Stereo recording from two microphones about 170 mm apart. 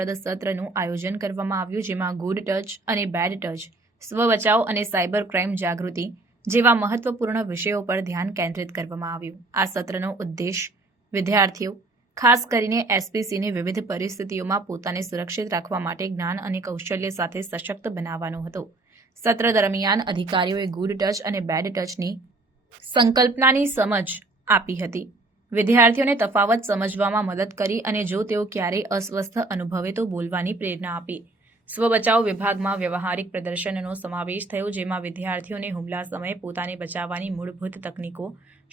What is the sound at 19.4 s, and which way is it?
A woman's voice, 15° right (ahead or behind).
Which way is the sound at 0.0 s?
15° right (ahead or behind).